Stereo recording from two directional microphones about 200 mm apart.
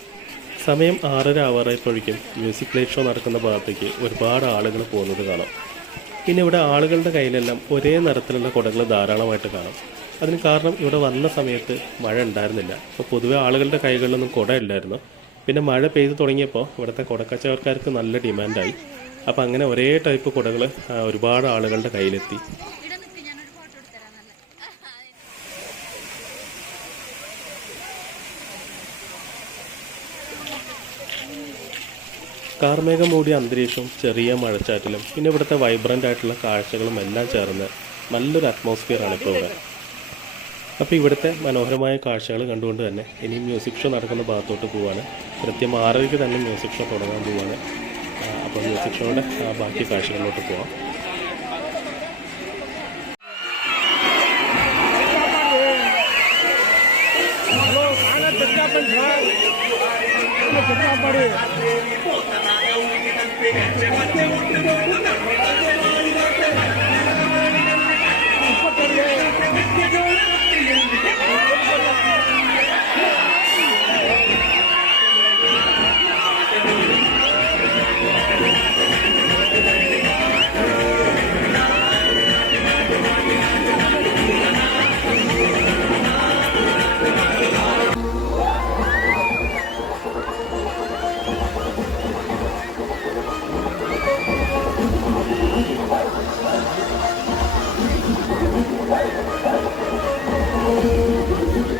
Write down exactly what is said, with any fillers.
സമയം ആറര ആവാറായപ്പോഴേക്കും music light show നടക്കുന്ന ഭാഗത്തേക്ക് ഒരുപാട് ആളുകൾ പോകുന്നത് കാണാം. പിന്നെ ഇവിടെ ആളുകളുടെ കയ്യിലെല്ലാം ഒരേ നിറത്തിലുള്ള കുടകൾ ധാരാളമായിട്ട് കാണാം. അതിന് കാരണം ഇവിടെ വന്ന സമയത്ത് മഴ ഉണ്ടായിരുന്നില്ല. അപ്പോൾ പൊതുവെ ആളുകളുടെ കൈകളിലൊന്നും കുട ഇല്ലായിരുന്നു. പിന്നെ മഴ പെയ്തു തുടങ്ങിയപ്പോൾ ഇവിടുത്തെ കുടക്കച്ചവടക്കാർക്ക് നല്ല ഡിമാൻഡായി. അപ്പോൾ അങ്ങനെ ഒരേ ടൈപ്പ് കുടകൾ ഒരുപാട് ആളുകളുടെ കയ്യിലെത്തി. കാർമേഘം മൂടിയ അന്തരീക്ഷവും ചെറിയ മഴച്ചാറ്റിലും പിന്നെ ഇവിടുത്തെ വൈബ്രൻ്റ് ആയിട്ടുള്ള കാഴ്ചകളും എല്ലാം ചേർന്ന് നല്ലൊരു അറ്റ്മോസ്ഫിയറാണ് ഇപ്പോൾ ഇവിടെ. അപ്പോൾ ഇവിടുത്തെ മനോഹരമായ കാഴ്ചകൾ കണ്ടുകൊണ്ട് തന്നെ ഇനി മ്യൂസിക് ഷോ നടക്കുന്ന ഭാഗത്തോട്ട് പോവാണ്. കൃത്യം ആറരയ്ക്ക് തന്നെ മ്യൂസിക് ഷോ തുടങ്ങാൻ പോവാണ്. അപ്പോൾ മ്യൂസിക് ഷോയുടെ ബാക്കി കാഴ്ചകളിലോട്ട് പോവാം.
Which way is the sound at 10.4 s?
50° right (ahead or behind).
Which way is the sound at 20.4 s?
45° right (ahead or behind).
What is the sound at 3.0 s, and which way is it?
Speech, 45° right (ahead or behind).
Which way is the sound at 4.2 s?
45° right (ahead or behind).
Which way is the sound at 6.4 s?
50° right (ahead or behind).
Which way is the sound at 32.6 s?
45° right (ahead or behind).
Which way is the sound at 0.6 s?
45° right (ahead or behind).